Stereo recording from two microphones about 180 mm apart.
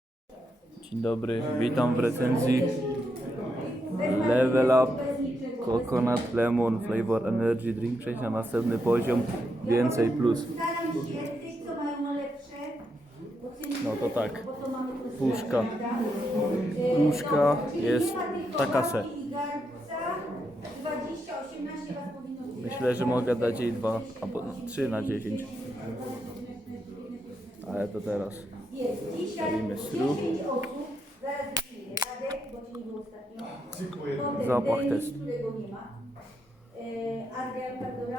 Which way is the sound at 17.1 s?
Centre (ahead or behind).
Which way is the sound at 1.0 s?
5° left (ahead or behind).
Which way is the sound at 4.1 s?
10° right (ahead or behind).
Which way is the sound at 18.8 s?
15° left (ahead or behind).